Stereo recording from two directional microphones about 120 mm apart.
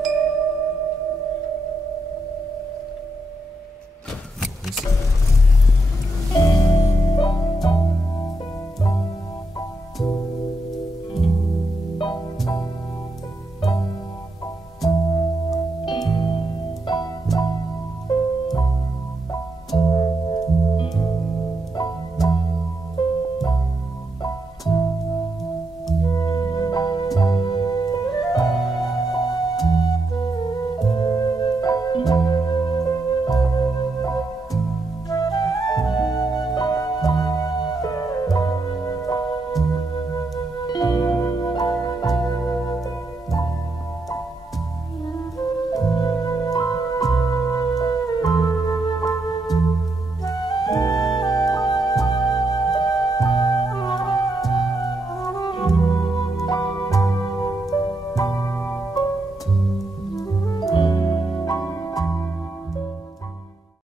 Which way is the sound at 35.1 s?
30° left (ahead or behind).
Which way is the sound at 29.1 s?
35° left (ahead or behind).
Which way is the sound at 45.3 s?
30° left (ahead or behind).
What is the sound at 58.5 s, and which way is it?
Music, 20° left (ahead or behind).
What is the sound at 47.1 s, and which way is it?
Organ, 30° left (ahead or behind).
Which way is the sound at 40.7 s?
35° left (ahead or behind).